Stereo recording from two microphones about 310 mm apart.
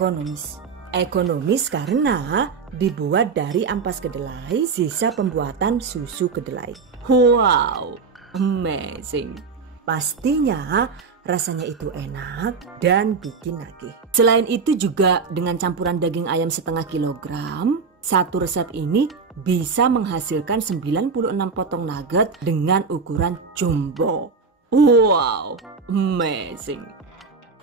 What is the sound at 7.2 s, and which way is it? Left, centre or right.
A woman's voice, right.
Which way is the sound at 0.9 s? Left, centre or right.
Right.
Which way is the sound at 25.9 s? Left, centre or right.
Right.